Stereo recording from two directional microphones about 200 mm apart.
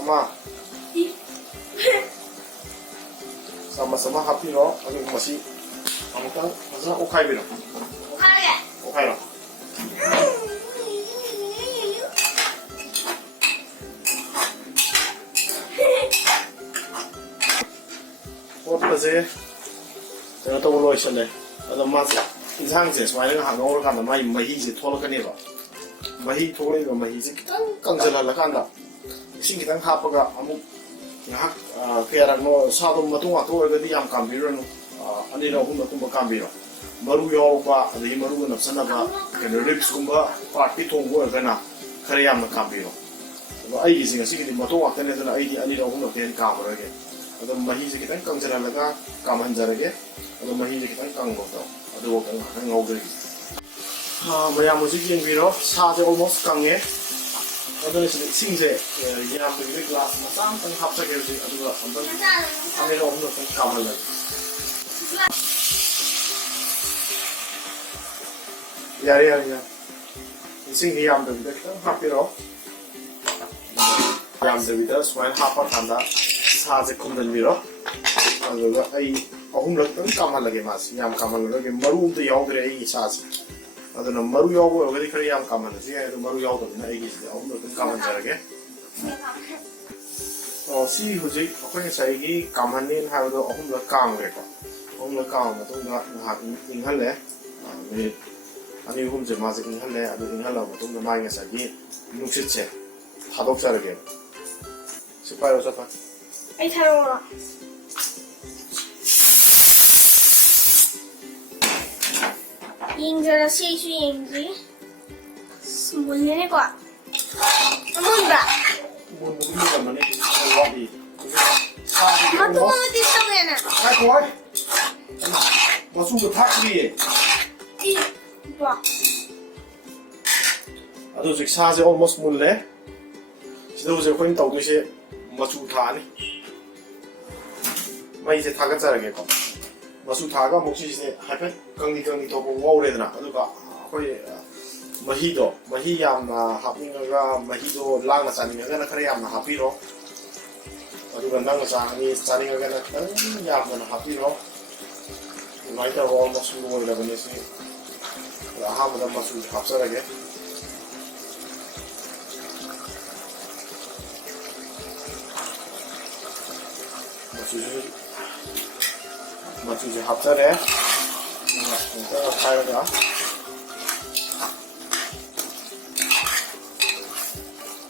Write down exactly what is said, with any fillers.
มาsama-sama happy no? Ano yung masi? Ano ka? Masa okay ba no? Okay. Okay no? What was it? Ano ito ulo isa na? Ano mas isang siya, sumaya nga hanggang ka na may mahi siya tuwala ka nila. Mahi tuwala ka mahi siya kitang kangsalala ka na. Kasi kitang hapaga among ngahak kaya no sa itong matong ato ay gadi ang kambiro no anila kung matong magkambiro maru yaw ba adi maru na sana ba kaya ribs kumba party tonggo ay na kaya ang kambiro ay gising kasi kini matong ato na na ay anila kung matong kamera ke ado mahisi kita kang jara laga kaman jara ke ado mahisi kita kang go to ado kang kang ngogri ha maya mo sigin biro sa te almost kangge Ado ni singse yang begini kelas masam teng hapsa kerja ado ga amban ame ro omno teng kamal lagi yari yari ya sing ni am begini teng hapiro am begini swain hapa tanda sa je kumdan biro ado ga ai ahum lak teng kamal lagi mas yam kamal lagi maru to yaw gre ai sa ado na maru yaw go gari kari yam kamal si ai maru yaw to na ai gi ahum lak kaman jarage oh si huji akhoi sai gi kamanin ha do ahum la kang le ko ahum la kang ma tung da ha ing hal le mi ani hum je ma je ing hal le ado ing hal la ma tung da mai nga sa gi nuksit che thadok jarage si pai ro sa pa ai tharo ro ing jara si shi ing ji mun ne ko Munda. Munda munda mana ni? Lagi. Matu mau di sana na. Hai boy. Masuk ke tak ni. Di. Ba. Aduh, jika saya almost mulai. Kita udah kau ini tahu ni saya masuk thah ni. Mai saya thah kan cara ke kau. Masuk thah kan mungkin saya apa? Kang ni kang ni tahu wow le na. Aduh kau kau mahi do mahi yam na happy nga mahi do lang na sani nga na kare yam na happy ro adu ganda nga sani sani nga na kan yam na happy ro mai ta ro almost mo la bane si ha mo da masu hapsa lage masu masu je hapsa re ta khai ga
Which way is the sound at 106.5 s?
35° left (ahead or behind).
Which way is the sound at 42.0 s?
15° left (ahead or behind).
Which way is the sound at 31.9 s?
30° left (ahead or behind).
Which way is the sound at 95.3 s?
15° left (ahead or behind).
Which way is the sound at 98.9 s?
15° left (ahead or behind).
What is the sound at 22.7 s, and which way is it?
A man's voice, 25° left (ahead or behind).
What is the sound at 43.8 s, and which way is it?
Speech, 20° left (ahead or behind).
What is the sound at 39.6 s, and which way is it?
Speech, 20° left (ahead or behind).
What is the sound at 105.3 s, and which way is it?
Speech, centre (ahead or behind).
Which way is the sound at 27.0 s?
25° left (ahead or behind).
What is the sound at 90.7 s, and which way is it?
Speech, 15° left (ahead or behind).